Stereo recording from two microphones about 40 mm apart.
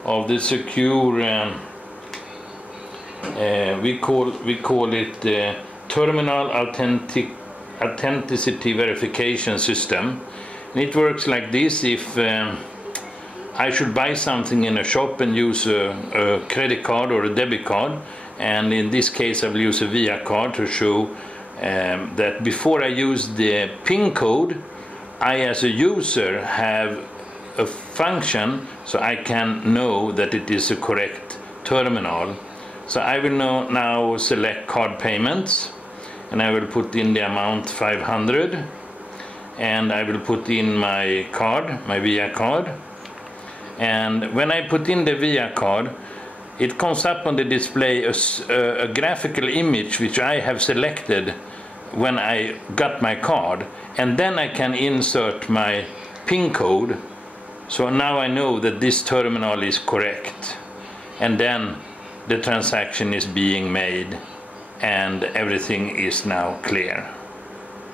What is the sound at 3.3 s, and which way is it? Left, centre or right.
Speech, centre.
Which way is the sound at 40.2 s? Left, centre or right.
Left.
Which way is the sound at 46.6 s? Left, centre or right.
Left.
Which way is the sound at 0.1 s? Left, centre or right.
Centre.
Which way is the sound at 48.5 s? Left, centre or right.
Centre.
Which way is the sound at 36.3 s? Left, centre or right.
Centre.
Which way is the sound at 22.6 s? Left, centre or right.
Left.